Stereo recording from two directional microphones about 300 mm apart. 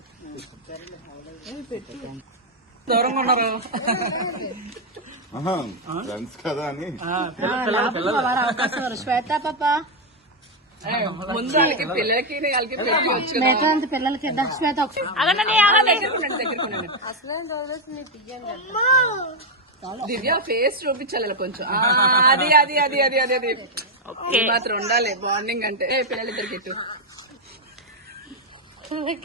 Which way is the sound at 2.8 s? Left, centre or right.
Right.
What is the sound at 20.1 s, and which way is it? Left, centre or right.
A woman's voice, right.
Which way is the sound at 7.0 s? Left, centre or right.
Right.